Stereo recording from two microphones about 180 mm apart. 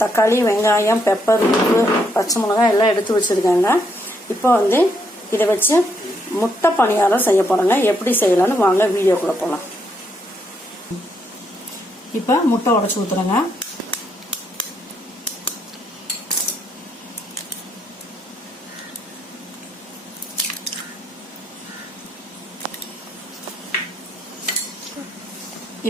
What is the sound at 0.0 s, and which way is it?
Speech, 15° left (ahead or behind).